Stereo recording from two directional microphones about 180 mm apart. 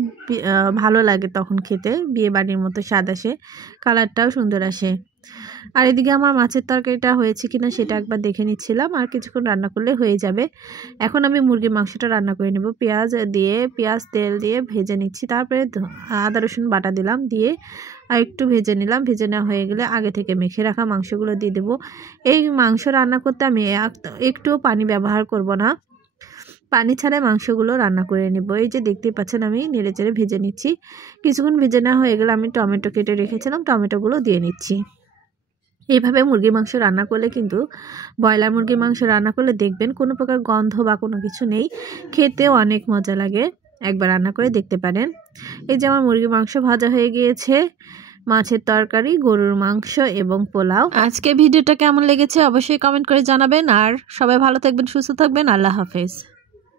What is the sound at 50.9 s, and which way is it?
Speech, 40° right (ahead or behind).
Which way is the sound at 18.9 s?
20° right (ahead or behind).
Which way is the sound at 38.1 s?
25° right (ahead or behind).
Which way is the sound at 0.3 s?
20° right (ahead or behind).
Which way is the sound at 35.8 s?
20° right (ahead or behind).